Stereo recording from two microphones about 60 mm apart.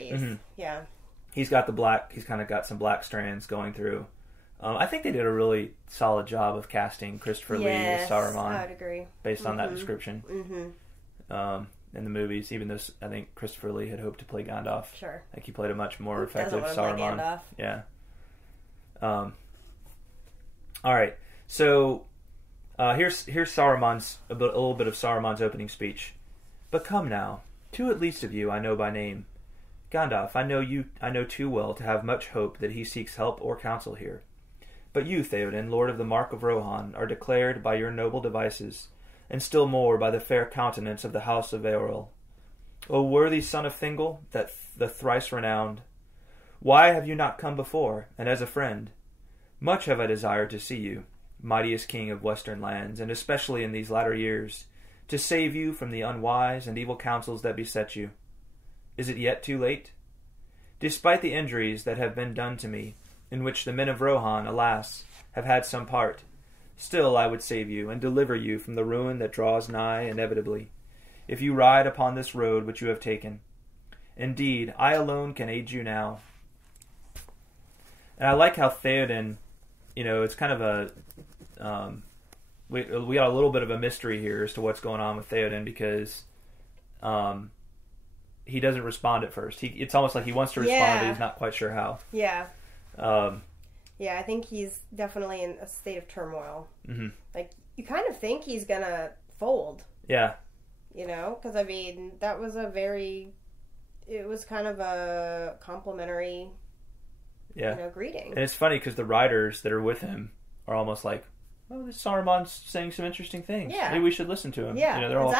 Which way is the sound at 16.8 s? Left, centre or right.
Right.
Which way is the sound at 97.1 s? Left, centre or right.
Right.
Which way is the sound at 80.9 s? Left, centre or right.
Right.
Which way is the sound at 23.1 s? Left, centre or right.
Left.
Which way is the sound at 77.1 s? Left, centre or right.
Right.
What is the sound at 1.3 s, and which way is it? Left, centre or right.
Speech, left.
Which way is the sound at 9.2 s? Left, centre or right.
Left.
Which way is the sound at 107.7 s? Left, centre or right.
Right.